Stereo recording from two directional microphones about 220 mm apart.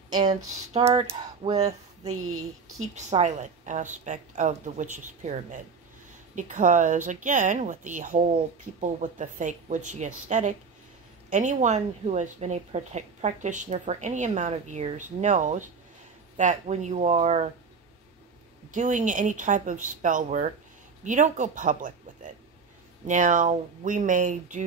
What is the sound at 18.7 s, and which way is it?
A woman's voice, 35° right (ahead or behind).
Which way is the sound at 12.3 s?
30° right (ahead or behind).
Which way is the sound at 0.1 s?
20° right (ahead or behind).